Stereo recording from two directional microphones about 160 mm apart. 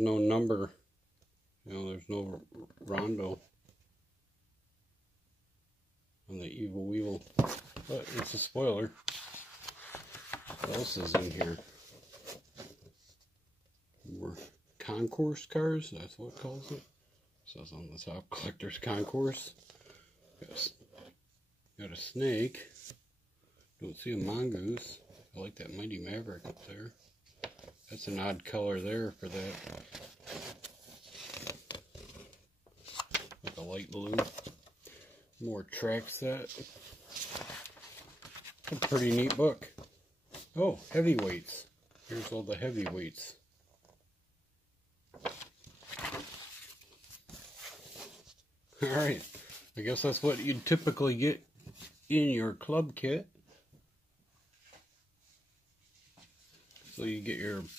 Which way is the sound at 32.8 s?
25° right (ahead or behind).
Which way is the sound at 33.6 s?
5° left (ahead or behind).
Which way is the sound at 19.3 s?
10° left (ahead or behind).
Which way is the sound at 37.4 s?
10° left (ahead or behind).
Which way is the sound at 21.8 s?
10° left (ahead or behind).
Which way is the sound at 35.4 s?
10° left (ahead or behind).